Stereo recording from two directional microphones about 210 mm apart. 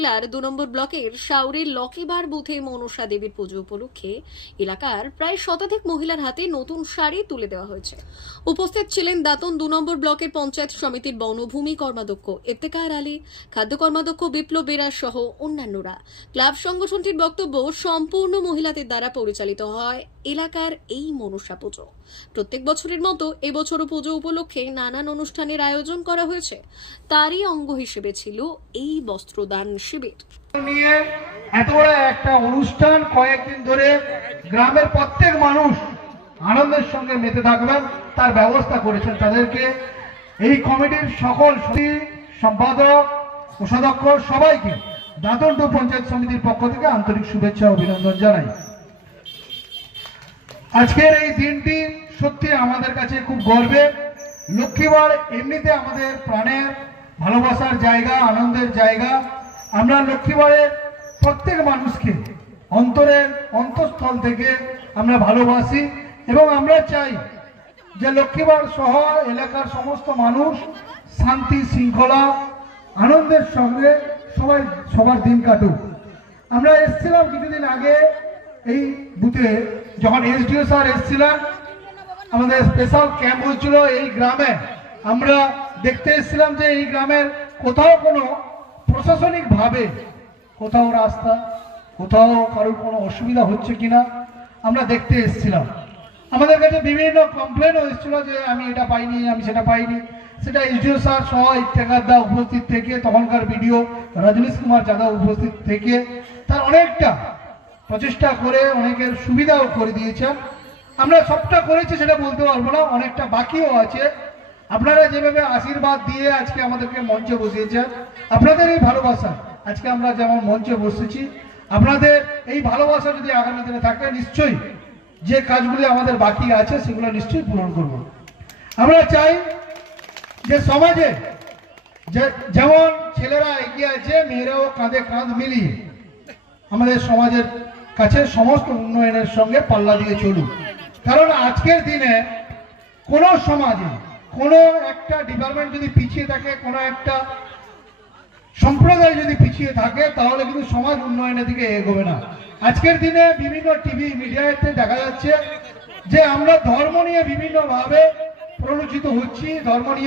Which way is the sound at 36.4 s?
30° left (ahead or behind).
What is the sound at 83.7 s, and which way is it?
A man's voice, 40° left (ahead or behind).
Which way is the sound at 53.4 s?
35° left (ahead or behind).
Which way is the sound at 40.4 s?
35° left (ahead or behind).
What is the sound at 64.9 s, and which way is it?
A man's voice, 40° left (ahead or behind).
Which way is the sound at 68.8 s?
45° left (ahead or behind).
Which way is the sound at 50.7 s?
35° left (ahead or behind).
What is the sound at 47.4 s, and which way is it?
Speech, 30° left (ahead or behind).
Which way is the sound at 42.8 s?
50° left (ahead or behind).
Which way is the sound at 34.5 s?
35° left (ahead or behind).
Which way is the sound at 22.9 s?
25° left (ahead or behind).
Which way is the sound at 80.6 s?
35° left (ahead or behind).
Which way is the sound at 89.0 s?
35° left (ahead or behind).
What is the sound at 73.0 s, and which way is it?
A man's voice, 45° left (ahead or behind).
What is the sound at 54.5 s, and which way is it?
A man's voice, 45° left (ahead or behind).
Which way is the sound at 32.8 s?
55° left (ahead or behind).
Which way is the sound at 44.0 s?
45° left (ahead or behind).